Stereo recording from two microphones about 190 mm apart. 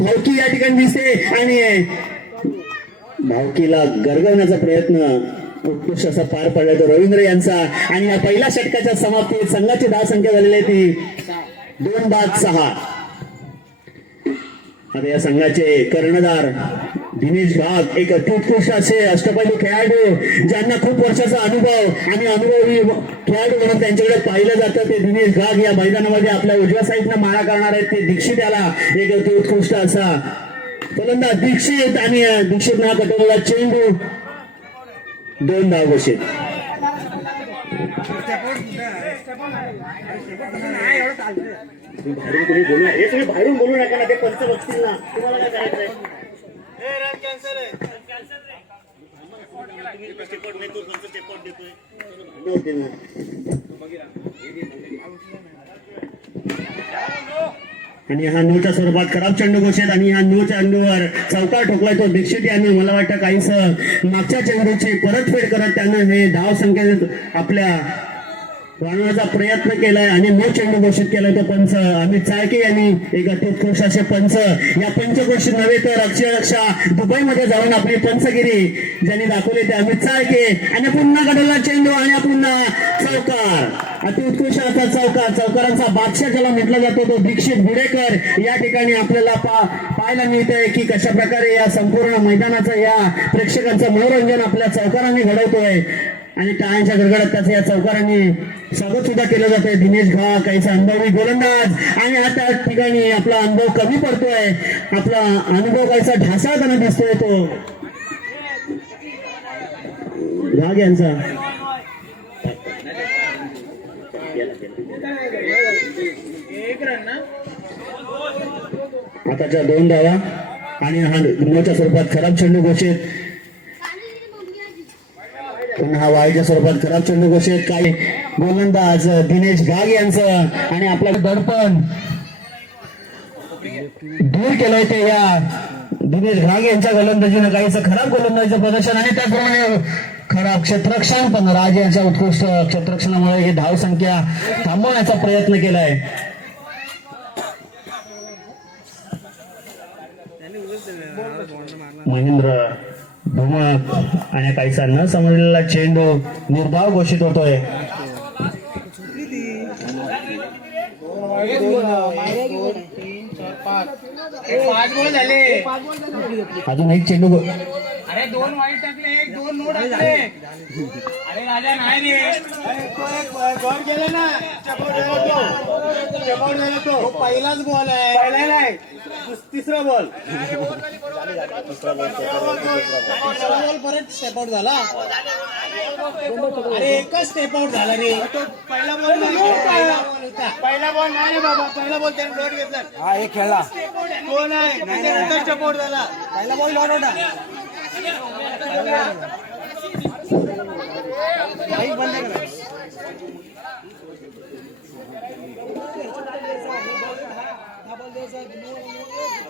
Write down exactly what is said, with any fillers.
भावकी या ठिकाणी दिसते आणि भावकीला गरगवण्याचा प्रयत्न उत्कृष्ट असा पार पडला तो रवींद्र यांचा. आणि या पहिल्या षटकाच्या समाप्तीत संघाची धाव संख्या झालेली आहे ती दोन बाद सहा. आता या संघाचे कर्णधार दिनेश घाग एक अत्युत्कृष्ट असे अष्टपैलू खेळाडू ज्यांना खूप वर्षाचा अनुभव आणि अनुभवी खेळाडू म्हणून त्यांच्याकडे पाहिलं जातं ते दिनेश घाग या मैदानामध्ये आपल्या उजव्या साईडनं मारा करणार आहेत ते दीक्षित याला एक अत्युत्कृष्ट असा फलंदाज दीक्षित आणि दीक्षित ना कटोरला चेंडू दोन धाव घोषित. बाहेरून तुम्ही बोलू हे तुम्ही बाहेरून बोलू नका ना ते पंच बघतील ना तुम्हाला काय करायचंय. आणि हा नूच्या स्वरूपात खराब चेंडू घोषित आणि हा नू चेंडूवर चौकार ठोकलाय तो दीक्षित यानं मला वाटतं काहीस मागच्या चेंडूची परतफेड करत त्यानं हे धाव संख्येत आपल्या वाढवण्याचा प्रयत्न केलाय आणि नो चेंडू घोषित केलाय तो पंच अमित चाळके यांनी एक अत्युत्कृष्ट असे पंच या पंचक्रोशी नव्हे तर अक्षरशः दुबईमध्ये जाऊन आपली पंचगिरी ज्यांनी दाखवली ते अमित चाळके आणि पुन्हा कडला चेंडू आणि पुन्हा चौकार अतिउत्कृष्ट असा चौकार चौकारांचा बादशाह ज्याला म्हटला जातो तो दीक्षित गुडेकर या ठिकाणी आपल्याला पाहायला मिळतंय की कशा प्रकारे या संपूर्ण मैदानाचं या प्रेक्षकांचं मनोरंजन आपल्या चौकारांनी घडवतोय आणि टाळ्यांच्या गडगडात त्याचं या चौकारांनी स्वागत सुद्धा केलं जातंय. दिनेश घा काहीसा अनुभवी गोलंदाज आणि आता ठिकाणी आपला अनुभव कमी पडतोय आपला अनुभव काहीसा ढासळताना दिसतोय तो घाग यांचा. आताच्या दोन धावा आणि हा नोच्या स्वरूपात खराब चेंडू घोषित पुन्हा वाईच्या स्वरूपात खराब चेंडू घोषित काही गोलंदाज दिनेश घाग यांचं आणि आपलं दडपण दूर केलंय ते या दिनेश घाग यांच्या गोलंदाजीनं काहीच खराब गोलंदाजीचं प्रदर्शन आणि त्याचप्रमाणे खराब क्षेत्ररक्षण पण राज यांच्या उत्कृष्ट क्षेत्ररक्षणामुळे ही धाव संख्या थांबवण्याचा प्रयत्न केलाय. महेंद्र धुमक आणि काहीसा न समजलेला चेंडू निर्धाव घोषित होतोय. अजून एक चेंडू अरे दोन वाईट टाकले एक दोन नो टाकले अरे राजा नाही रे गॉल गेले ना तो पहिलाच बॉल आहे पहिला नाही तिसरा बॉल तिसरा बॉल परत स्टेप आउट झाला अरे एकच स्टेप आउट झाला रे तो पहिला बॉल पहिला बॉल नाही रे बाबा पहिला बॉल त्याने डॉट घेतला हा एक खेळला तो नाही एकच स्टेप आउट झाला पहिला बॉल डॉट होता बंद करा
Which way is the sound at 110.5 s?
55° left (ahead or behind).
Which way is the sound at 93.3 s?
50° left (ahead or behind).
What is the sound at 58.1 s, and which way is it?
A man's voice, 55° left (ahead or behind).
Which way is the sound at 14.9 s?
50° left (ahead or behind).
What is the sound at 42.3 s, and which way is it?
A man's voice, 55° left (ahead or behind).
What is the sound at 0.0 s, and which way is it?
A man's voice, 55° left (ahead or behind).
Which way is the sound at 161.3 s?
40° left (ahead or behind).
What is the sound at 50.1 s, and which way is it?
A man's voice, 60° right (ahead or behind).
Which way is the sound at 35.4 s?
50° left (ahead or behind).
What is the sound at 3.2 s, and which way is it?
A man's voice, 50° left (ahead or behind).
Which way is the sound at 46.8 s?
25° right (ahead or behind).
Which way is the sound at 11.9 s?
50° left (ahead or behind).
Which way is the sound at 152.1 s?
40° left (ahead or behind).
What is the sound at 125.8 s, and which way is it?
A man's voice, 55° left (ahead or behind).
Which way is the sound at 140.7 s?
25° left (ahead or behind).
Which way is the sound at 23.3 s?
50° left (ahead or behind).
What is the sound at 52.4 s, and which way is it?
A man's voice, 55° left (ahead or behind).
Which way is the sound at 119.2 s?
55° left (ahead or behind).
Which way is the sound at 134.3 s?
30° left (ahead or behind).